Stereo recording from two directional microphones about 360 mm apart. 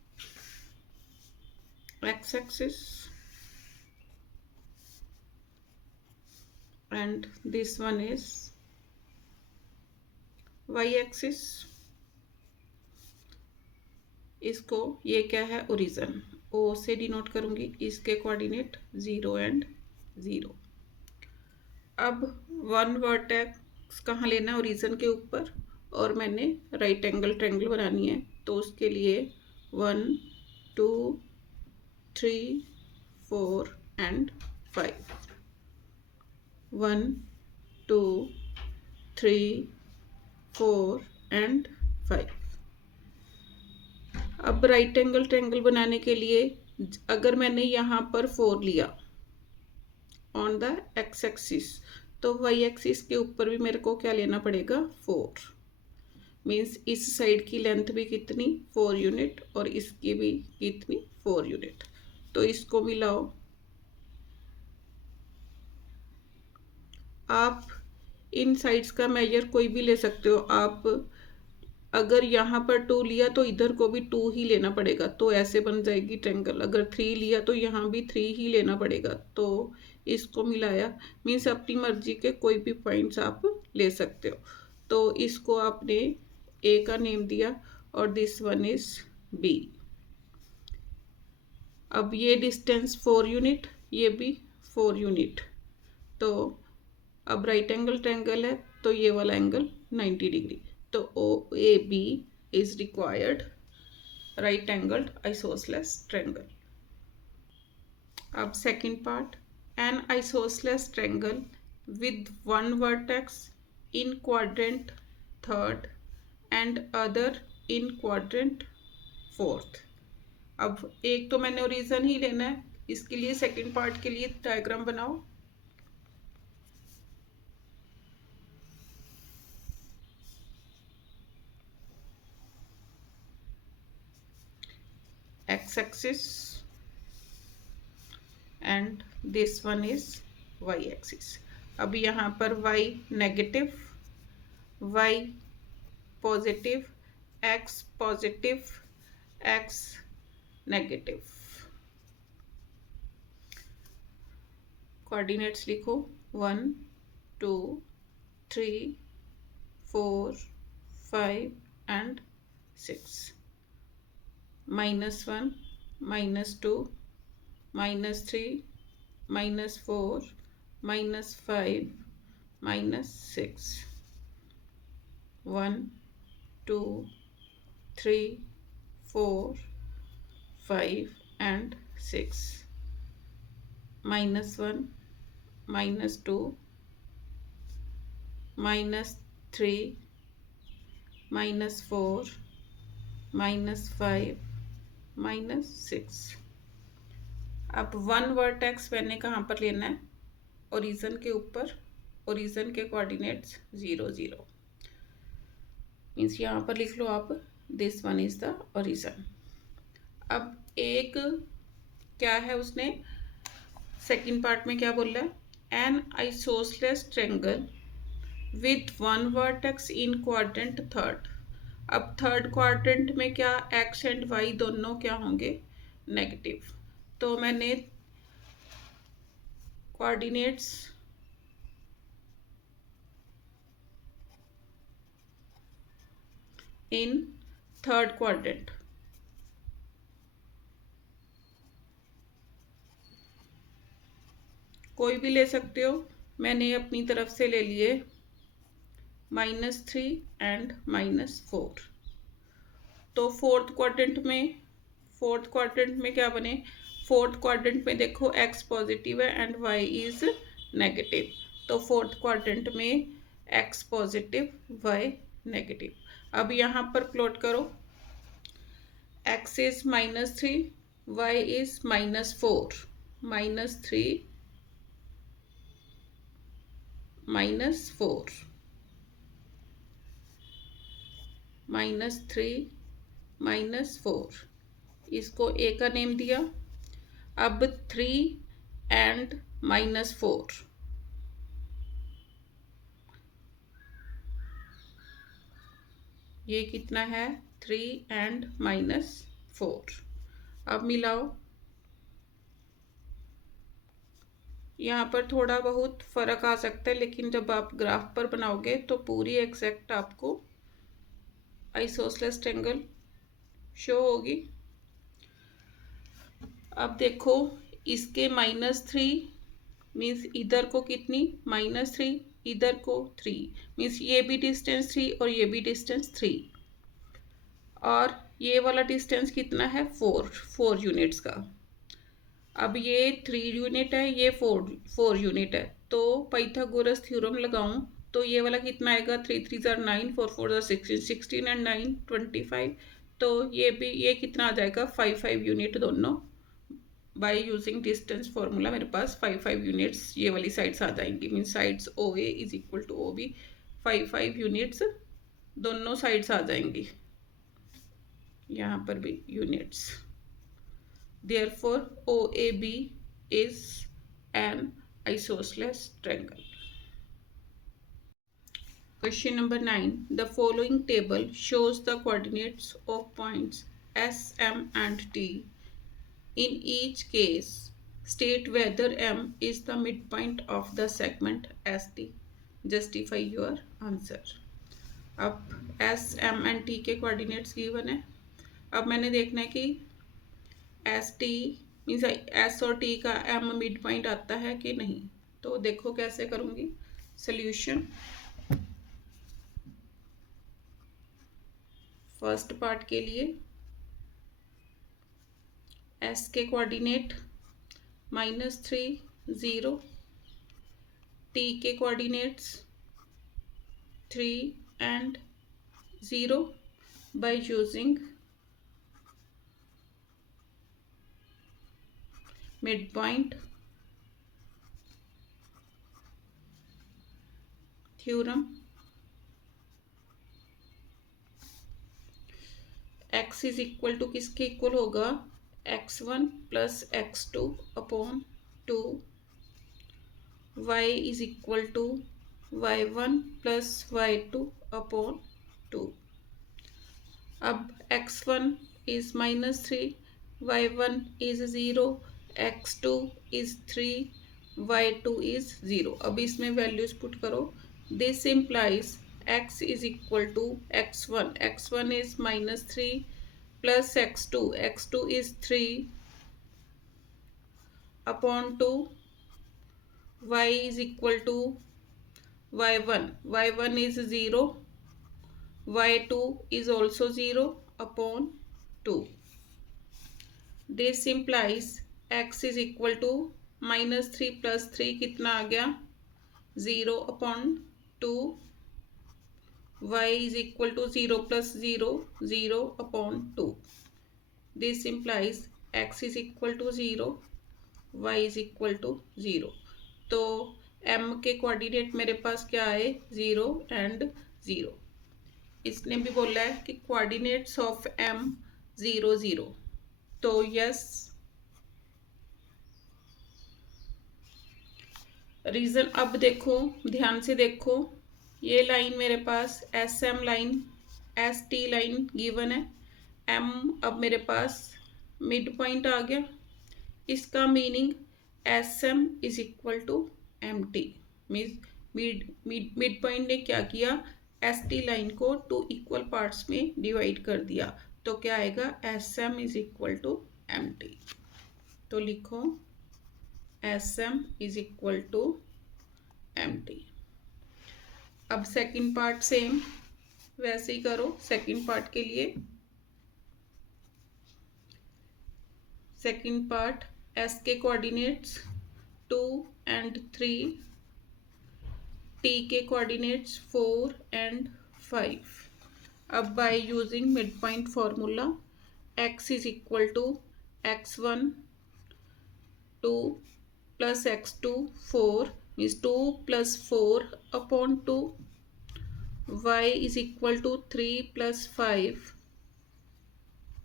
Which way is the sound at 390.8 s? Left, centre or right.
Centre.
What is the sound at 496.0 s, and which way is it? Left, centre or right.
Speech, centre.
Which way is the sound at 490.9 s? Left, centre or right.
Centre.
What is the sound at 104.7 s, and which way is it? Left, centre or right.
Speech, centre.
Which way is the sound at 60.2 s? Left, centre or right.
Centre.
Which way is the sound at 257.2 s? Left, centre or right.
Centre.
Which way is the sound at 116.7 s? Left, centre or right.
Centre.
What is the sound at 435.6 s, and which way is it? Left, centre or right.
Speech, centre.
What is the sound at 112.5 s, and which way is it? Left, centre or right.
Speech, centre.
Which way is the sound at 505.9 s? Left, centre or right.
Centre.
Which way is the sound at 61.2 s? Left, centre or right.
Centre.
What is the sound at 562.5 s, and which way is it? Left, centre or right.
Speech, centre.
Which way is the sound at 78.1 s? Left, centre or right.
Centre.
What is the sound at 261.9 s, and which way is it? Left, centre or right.
Speech, centre.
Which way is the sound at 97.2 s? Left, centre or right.
Centre.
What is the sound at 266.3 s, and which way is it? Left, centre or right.
A woman's voice, centre.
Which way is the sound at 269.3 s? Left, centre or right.
Centre.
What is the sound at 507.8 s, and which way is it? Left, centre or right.
Speech, centre.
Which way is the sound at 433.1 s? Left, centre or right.
Centre.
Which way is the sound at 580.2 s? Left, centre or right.
Centre.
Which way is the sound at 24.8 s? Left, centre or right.
Centre.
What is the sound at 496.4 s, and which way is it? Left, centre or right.
Speech, centre.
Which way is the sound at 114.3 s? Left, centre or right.
Centre.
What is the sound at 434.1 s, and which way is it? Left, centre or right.
A woman's voice, centre.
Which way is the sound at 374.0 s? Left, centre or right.
Centre.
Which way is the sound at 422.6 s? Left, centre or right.
Centre.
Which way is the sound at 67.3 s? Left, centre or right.
Centre.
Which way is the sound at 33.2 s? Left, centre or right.
Centre.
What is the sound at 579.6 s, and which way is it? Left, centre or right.
A woman's voice, centre.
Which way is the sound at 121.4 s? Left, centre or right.
Centre.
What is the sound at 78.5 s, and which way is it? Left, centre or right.
Speech, centre.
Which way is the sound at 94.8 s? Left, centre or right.
Centre.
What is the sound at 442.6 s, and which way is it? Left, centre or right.
Speech, centre.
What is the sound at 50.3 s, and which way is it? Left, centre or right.
Speech, centre.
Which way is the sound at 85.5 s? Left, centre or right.
Centre.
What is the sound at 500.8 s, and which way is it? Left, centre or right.
Speech, centre.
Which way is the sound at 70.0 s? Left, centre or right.
Centre.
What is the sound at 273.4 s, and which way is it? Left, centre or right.
A woman's voice, centre.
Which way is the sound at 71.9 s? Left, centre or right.
Centre.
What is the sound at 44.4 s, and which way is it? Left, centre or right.
Speech, centre.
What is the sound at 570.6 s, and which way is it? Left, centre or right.
Speech, centre.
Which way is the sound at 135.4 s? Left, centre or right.
Centre.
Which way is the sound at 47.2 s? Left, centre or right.
Centre.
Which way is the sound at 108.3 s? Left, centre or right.
Centre.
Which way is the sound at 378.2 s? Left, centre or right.
Centre.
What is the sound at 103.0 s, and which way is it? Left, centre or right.
Speech, centre.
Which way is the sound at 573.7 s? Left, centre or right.
Centre.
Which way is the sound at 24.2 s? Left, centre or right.
Left.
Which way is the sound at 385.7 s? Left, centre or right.
Centre.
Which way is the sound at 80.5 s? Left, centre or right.
Centre.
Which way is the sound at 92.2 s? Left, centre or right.
Centre.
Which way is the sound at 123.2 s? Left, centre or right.
Centre.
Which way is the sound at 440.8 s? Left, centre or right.
Centre.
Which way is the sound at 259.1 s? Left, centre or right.
Centre.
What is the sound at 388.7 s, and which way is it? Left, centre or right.
A woman's voice, centre.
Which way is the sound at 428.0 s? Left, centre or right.
Centre.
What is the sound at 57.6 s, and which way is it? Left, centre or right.
Speech, centre.